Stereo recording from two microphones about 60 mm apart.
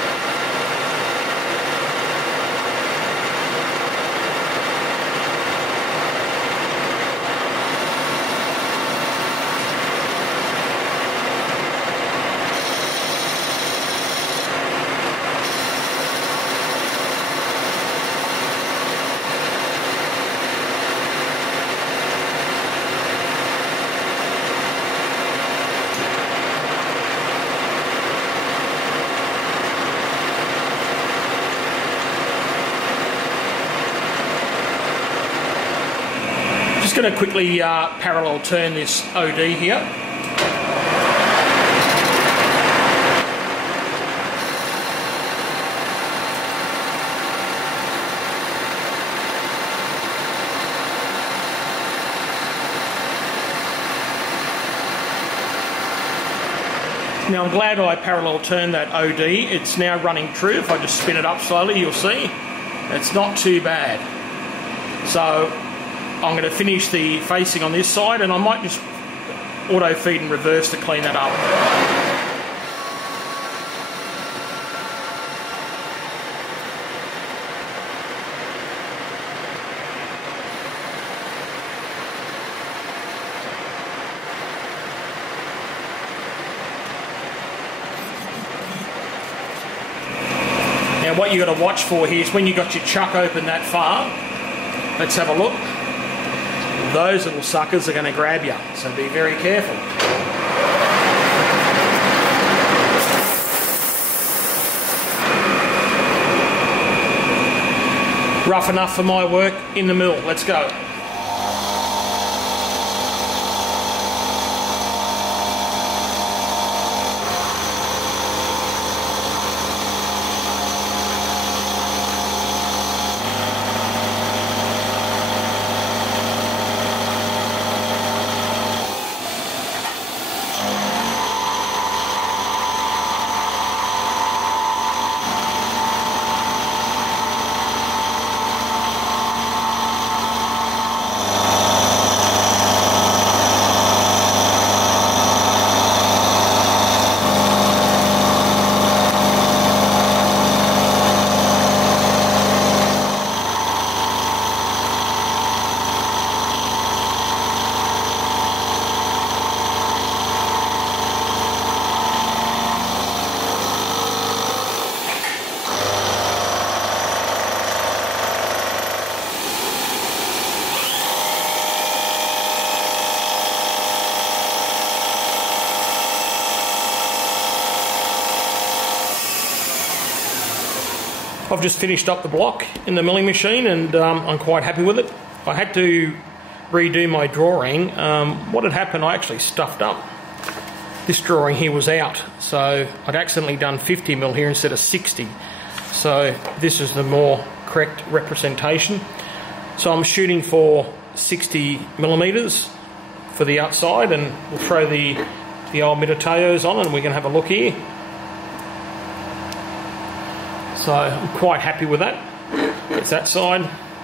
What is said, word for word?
Just going to quickly uh, parallel turn this O D here. Now I'm glad I parallel turned that O D. It's now running true. If I just spin it up slowly, you'll see it's not too bad. So I'm going to finish the facing on this side, and I might just auto feed in reverse to clean that up. Now what you've got to watch for here is when you've got your chuck open that far, let's have a look. Those little suckers are going to grab you, so be very careful. Rough enough for my work in the mill. Let's go. I've just finished up the block in the milling machine, and um, I'm quite happy with it. I had to redo my drawing. Um, what had happened, I actually stuffed up. This drawing here was out, so I'd accidentally done fifty mil here instead of sixty. So this is the more correct representation. So I'm shooting for sixty millimeters for the outside, and we'll throw the, the old Mitutoyos on and we can have a look here. So I'm quite happy with that. It's that side.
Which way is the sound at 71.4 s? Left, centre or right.
Centre.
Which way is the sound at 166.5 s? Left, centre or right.
Centre.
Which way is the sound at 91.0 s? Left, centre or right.
Centre.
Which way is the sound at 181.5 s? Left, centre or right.
Right.